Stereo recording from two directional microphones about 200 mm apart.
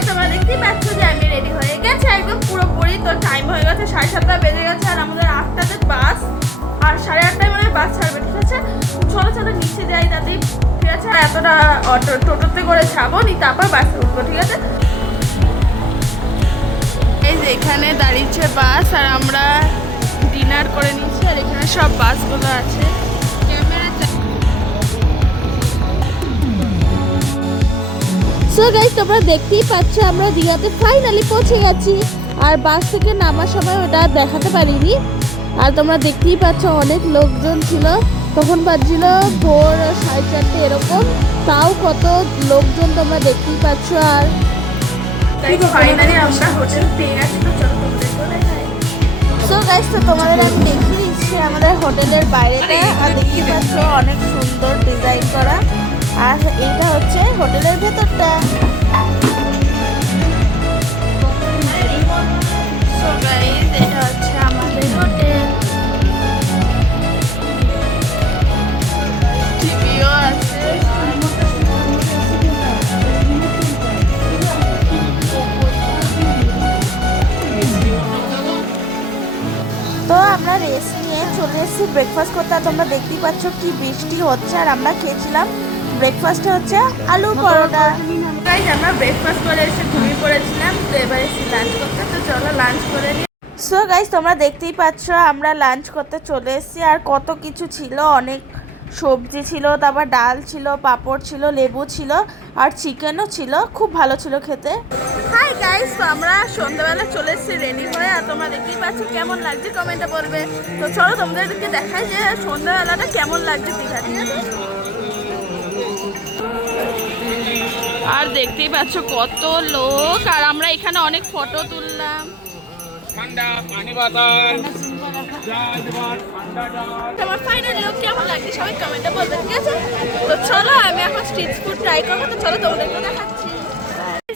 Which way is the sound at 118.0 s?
10° right (ahead or behind).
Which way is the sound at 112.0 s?
10° left (ahead or behind).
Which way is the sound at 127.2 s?
10° left (ahead or behind).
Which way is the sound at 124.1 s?
35° left (ahead or behind).